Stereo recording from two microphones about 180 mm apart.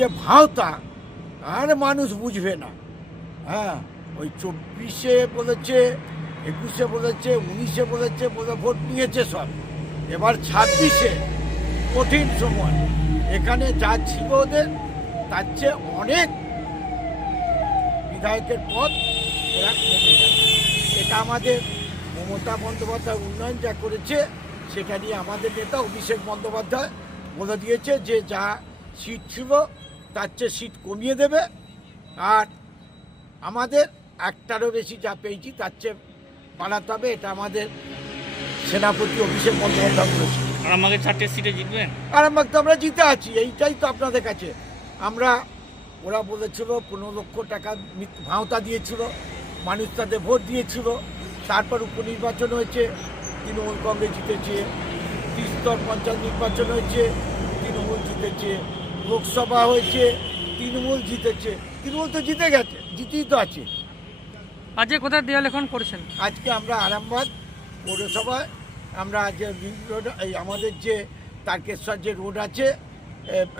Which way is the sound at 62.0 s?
5° right (ahead or behind).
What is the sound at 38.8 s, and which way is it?
Speech, 10° right (ahead or behind).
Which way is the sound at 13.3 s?
5° right (ahead or behind).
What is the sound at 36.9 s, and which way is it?
Speech, 10° right (ahead or behind).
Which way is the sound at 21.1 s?
5° right (ahead or behind).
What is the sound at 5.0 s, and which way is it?
Speech, 10° right (ahead or behind).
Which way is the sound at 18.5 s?
10° right (ahead or behind).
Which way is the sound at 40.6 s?
70° right (ahead or behind).